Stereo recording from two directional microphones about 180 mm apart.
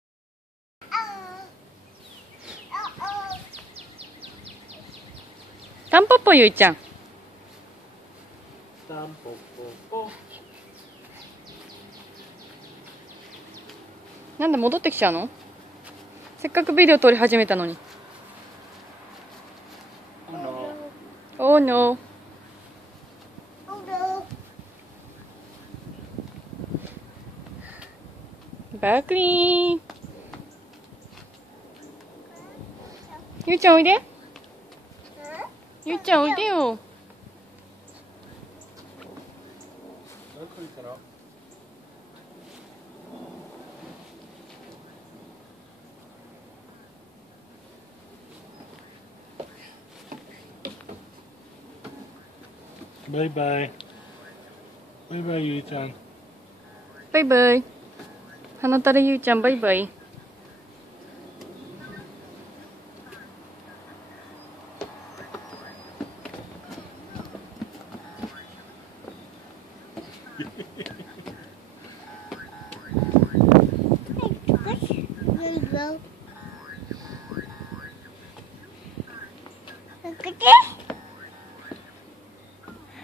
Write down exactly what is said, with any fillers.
タンポポゆいちゃん。タンポポポ。なんで戻ってきちゃうの？せっかくビデオ撮り始めたのに。Oh no. Oh no. バークリーン。ゆうちゃんおいで。ゆうちゃんおいでよ。バイバイ。バイバイゆうちゃん。バイバイ。花たれゆうちゃんバイバイ。Look at this.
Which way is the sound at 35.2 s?
10° right (ahead or behind).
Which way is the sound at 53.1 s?
40° left (ahead or behind).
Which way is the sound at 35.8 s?
5° left (ahead or behind).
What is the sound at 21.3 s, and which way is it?
Speech, 10° right (ahead or behind).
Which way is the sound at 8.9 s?
15° left (ahead or behind).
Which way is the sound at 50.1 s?
50° right (ahead or behind).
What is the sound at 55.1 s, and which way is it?
Speech, 35° left (ahead or behind).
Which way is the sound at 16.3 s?
15° right (ahead or behind).